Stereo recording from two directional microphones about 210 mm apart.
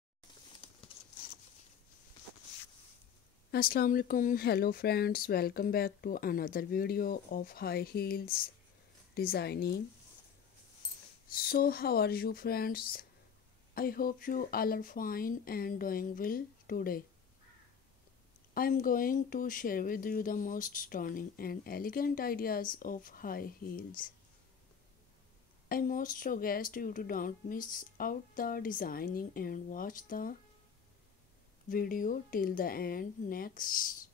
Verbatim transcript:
Assalamu alaikum. Hello friends, welcome back to another video of high heels designing. So how are you friends? I hope you all are fine and doing well. Today I am going to share with you the most stunning and elegant ideas of high heels. I most suggest you to don't miss out the designing and watch the video till the end. Next,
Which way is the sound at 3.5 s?
45° left (ahead or behind).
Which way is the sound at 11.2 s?
45° left (ahead or behind).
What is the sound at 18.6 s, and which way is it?
Speech, 40° left (ahead or behind).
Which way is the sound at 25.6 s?
40° left (ahead or behind).